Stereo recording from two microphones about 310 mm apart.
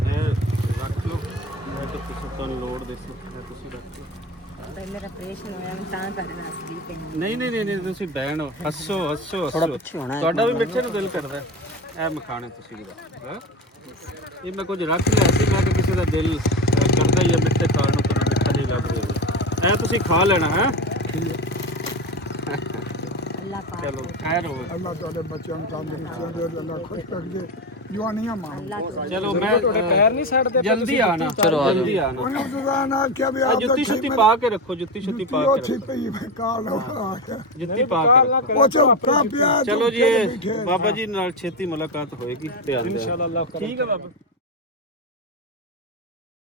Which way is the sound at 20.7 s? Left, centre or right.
Left.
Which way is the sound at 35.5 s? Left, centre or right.
Centre.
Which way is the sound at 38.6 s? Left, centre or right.
Centre.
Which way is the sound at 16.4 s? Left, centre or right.
Left.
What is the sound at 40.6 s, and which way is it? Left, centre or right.
Speech, centre.